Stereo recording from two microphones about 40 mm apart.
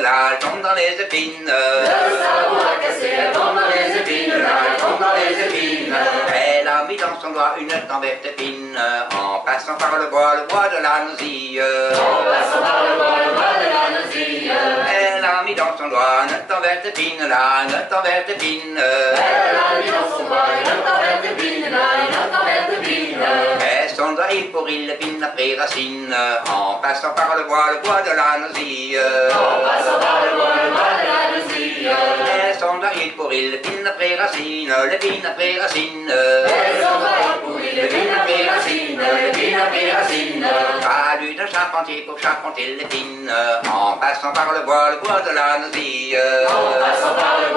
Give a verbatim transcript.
La rondanese pinna, elle a mis dans son doigt une dent verte fine, en passant par le bois, le bois de la nausille. En passant par le bois, le bois de la nausille. Elle a mis dans son doigt une dent verte fine, là, une dent verte fine. Elle a mis dans son doigt une dent verte fine, là, une dent verte fine. Et son doigt est pour il fine après racine, en passant par le bois, le bois de la nausille. En passant par le bois, le bois de la nausille. Et son doigt est pour il fine après racine, le fine après racine. Et son doigt est pour il fine après racine, le fine après racine. Fallu d'un charpentier pour charpenter les fines, en passant par le bois, le bois de la nausille. En passant par le bois.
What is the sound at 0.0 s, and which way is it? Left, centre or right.
Music, centre.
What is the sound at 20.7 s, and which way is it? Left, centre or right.
Speech, centre.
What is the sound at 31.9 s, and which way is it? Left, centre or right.
Music, centre.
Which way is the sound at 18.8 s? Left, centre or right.
Centre.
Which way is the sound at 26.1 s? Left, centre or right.
Centre.